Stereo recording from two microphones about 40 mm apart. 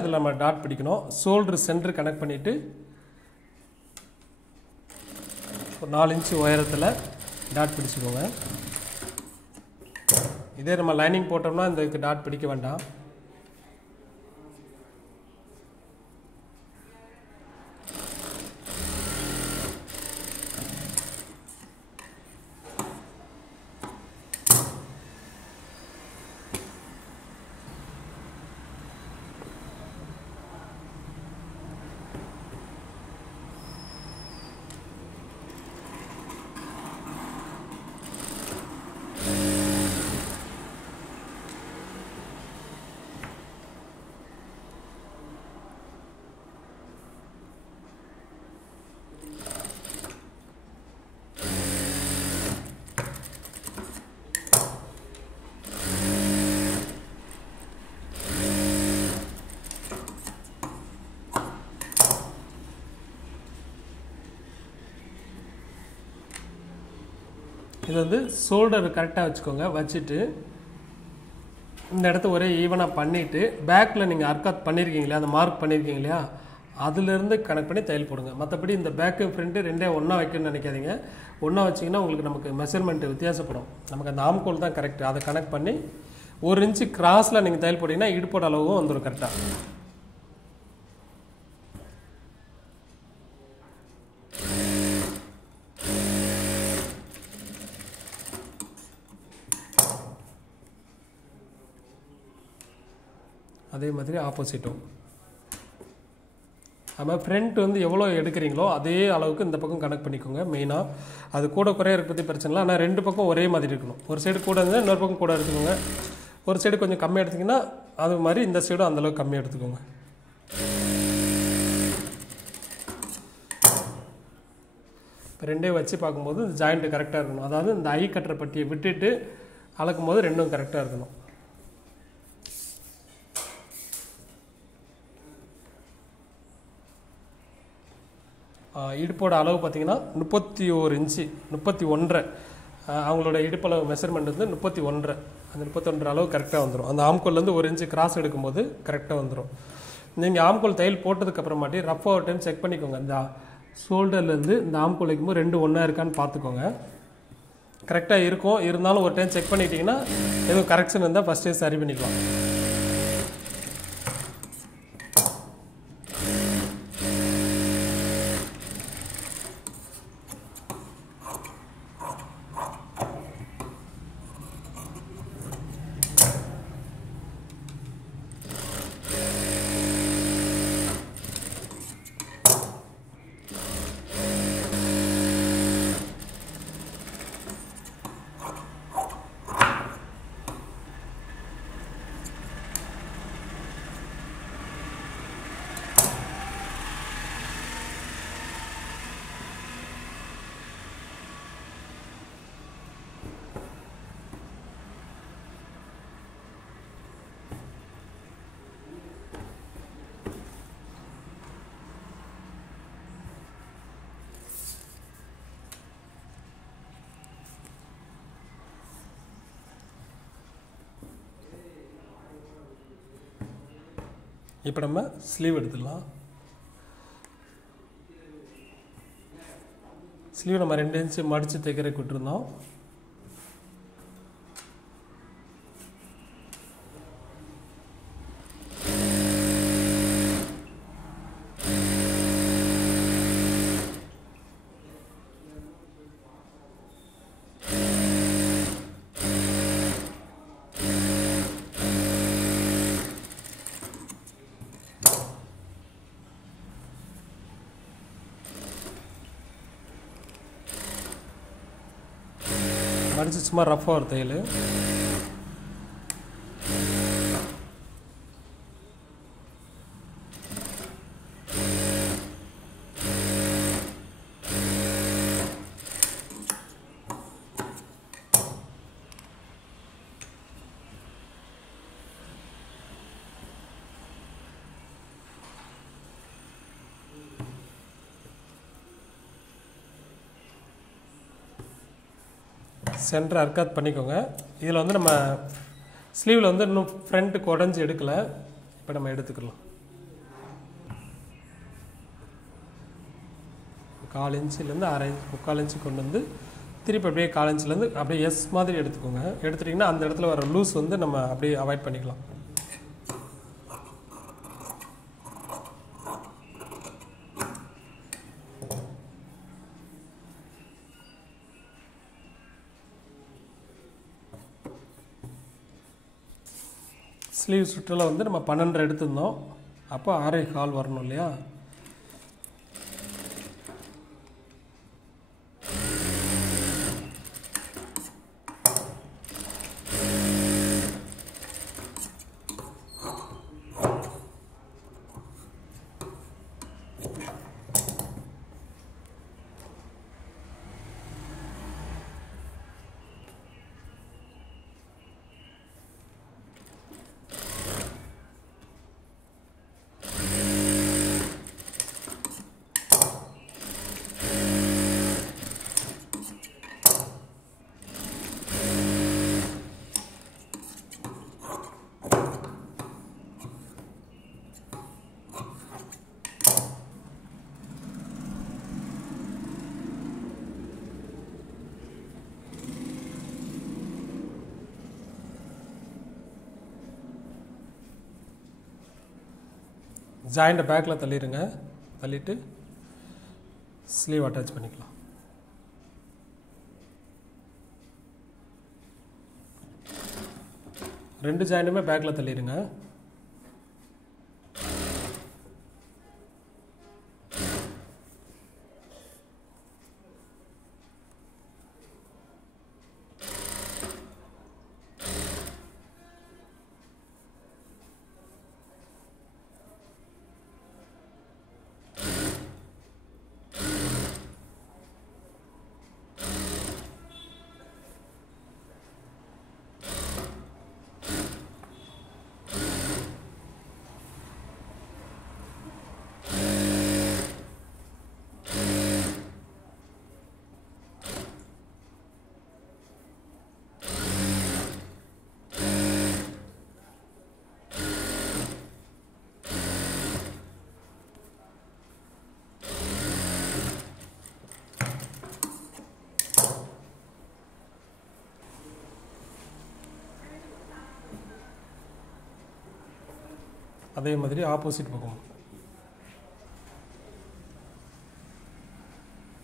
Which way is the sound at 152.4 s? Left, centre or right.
Left.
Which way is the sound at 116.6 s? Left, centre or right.
Left.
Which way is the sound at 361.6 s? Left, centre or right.
Right.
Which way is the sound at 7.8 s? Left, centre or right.
Left.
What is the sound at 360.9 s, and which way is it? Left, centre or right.
Sewing machine, right.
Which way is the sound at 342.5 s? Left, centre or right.
Right.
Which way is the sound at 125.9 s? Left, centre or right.
Left.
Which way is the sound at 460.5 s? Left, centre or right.
Centre.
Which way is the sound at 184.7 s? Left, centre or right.
Centre.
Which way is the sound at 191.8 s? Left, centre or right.
Left.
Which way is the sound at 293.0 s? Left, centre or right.
Left.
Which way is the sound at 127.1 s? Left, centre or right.
Left.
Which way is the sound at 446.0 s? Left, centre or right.
Right.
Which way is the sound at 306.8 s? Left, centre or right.
Left.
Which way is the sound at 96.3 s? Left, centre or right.
Right.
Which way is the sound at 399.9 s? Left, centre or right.
Right.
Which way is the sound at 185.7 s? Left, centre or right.
Right.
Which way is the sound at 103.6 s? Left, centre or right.
Left.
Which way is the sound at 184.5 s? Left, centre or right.
Right.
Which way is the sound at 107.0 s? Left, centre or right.
Left.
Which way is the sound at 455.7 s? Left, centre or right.
Right.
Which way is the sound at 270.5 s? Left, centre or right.
Centre.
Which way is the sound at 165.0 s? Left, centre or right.
Right.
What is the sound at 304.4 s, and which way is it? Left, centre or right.
Speech, left.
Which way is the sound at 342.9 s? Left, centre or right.
Right.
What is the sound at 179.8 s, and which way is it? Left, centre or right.
Vehicle, centre.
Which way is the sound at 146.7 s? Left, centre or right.
Centre.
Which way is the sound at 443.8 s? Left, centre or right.
Centre.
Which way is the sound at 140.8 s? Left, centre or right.
Left.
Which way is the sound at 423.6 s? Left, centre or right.
Centre.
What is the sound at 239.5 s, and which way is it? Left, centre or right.
Vehicle, right.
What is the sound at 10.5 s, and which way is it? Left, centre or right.
Speech, left.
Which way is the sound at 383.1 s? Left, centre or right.
Centre.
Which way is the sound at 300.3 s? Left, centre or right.
Centre.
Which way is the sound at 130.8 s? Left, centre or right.
Left.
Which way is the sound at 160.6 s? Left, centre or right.
Left.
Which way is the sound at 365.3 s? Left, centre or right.
Right.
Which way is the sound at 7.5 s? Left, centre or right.
Left.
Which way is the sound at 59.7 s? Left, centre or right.
Right.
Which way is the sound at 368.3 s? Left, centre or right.
Right.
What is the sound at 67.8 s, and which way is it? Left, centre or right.
Speech, left.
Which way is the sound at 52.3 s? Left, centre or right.
Right.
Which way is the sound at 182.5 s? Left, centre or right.
Right.